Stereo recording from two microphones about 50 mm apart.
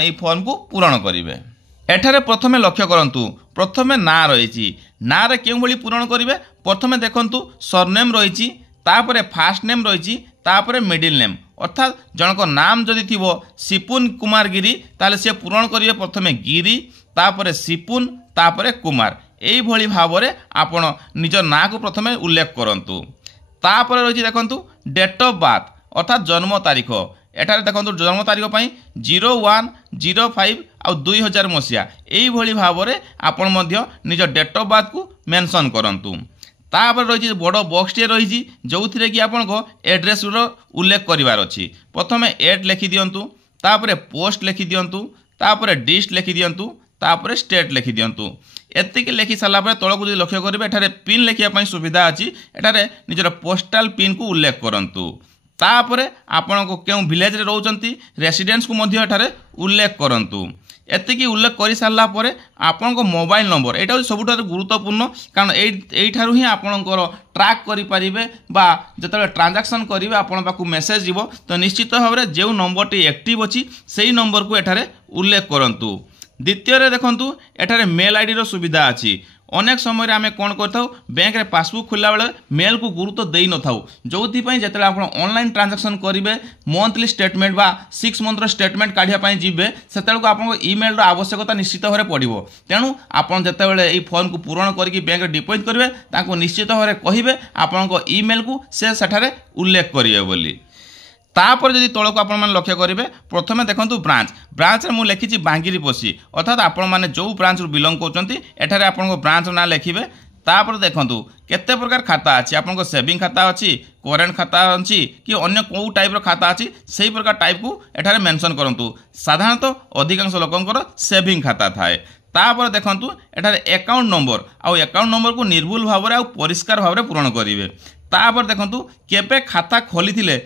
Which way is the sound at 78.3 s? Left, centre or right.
Right.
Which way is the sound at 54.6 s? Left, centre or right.
Right.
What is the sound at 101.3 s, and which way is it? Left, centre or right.
A man's voice, centre.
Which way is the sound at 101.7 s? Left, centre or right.
Centre.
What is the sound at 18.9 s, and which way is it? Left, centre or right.
Speech, centre.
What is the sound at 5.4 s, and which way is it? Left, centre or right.
Speech, right.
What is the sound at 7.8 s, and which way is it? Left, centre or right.
Speech, right.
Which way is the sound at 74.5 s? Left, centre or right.
Centre.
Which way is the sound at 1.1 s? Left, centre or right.
Centre.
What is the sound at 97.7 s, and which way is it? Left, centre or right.
A man's voice, right.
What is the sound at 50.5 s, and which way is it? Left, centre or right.
A man's voice, centre.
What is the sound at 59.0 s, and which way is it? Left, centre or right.
A man's voice, centre.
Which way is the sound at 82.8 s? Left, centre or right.
Right.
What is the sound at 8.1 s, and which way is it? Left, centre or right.
Speech, right.